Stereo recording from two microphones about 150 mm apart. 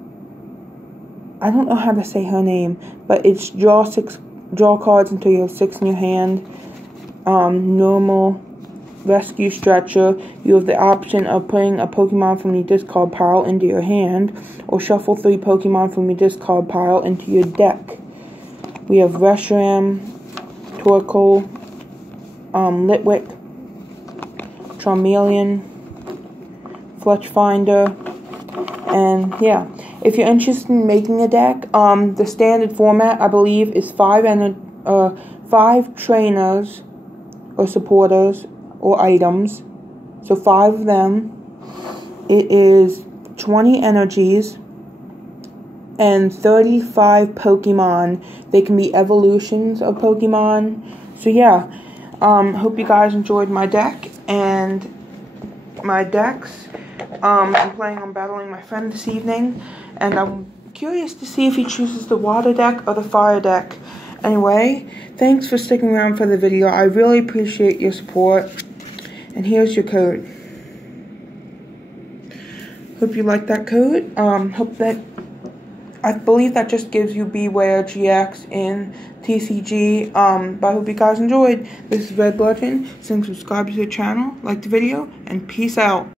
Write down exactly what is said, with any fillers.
I don't know how to say her name, but it's draw six, draw cards until you have six in your hand. Um, normal, rescue, stretcher. You have the option of putting a Pokemon from your discard pile into your hand, or shuffle three Pokemon from your discard pile into your deck. We have Reshiram, Torkoal, um, Litwick, Charmeleon, Fletchfinder, and yeah. If you're interested in making a deck, um, the standard format, I believe, is five and uh, five trainers or supporters or items. So five of them. It is twenty energies and thirty-five Pokemon. They can be evolutions of Pokemon. So yeah, um, hope you guys enjoyed my deck and my decks. Um, I'm planning on battling my friend this evening, and I'm curious to see if he chooses the water deck or the fire deck. Anyway, thanks for sticking around for the video. I really appreciate your support, and here's your code. Hope you like that code. Um, hope that, I believe that just gives you Beware G X in T C G, um, but I hope you guys enjoyed. This is Red Legend. Saying subscribe to the channel, like the video, and peace out.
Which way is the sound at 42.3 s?
25° right (ahead or behind).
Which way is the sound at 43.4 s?
20° right (ahead or behind).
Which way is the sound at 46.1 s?
15° right (ahead or behind).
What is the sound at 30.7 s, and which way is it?
A woman's voice, 20° right (ahead or behind).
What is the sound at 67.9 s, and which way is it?
Speech, 30° left (ahead or behind).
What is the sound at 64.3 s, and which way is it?
Speech, 15° left (ahead or behind).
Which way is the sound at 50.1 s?
15° right (ahead or behind).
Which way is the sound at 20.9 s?
10° right (ahead or behind).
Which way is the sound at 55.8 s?
10° right (ahead or behind).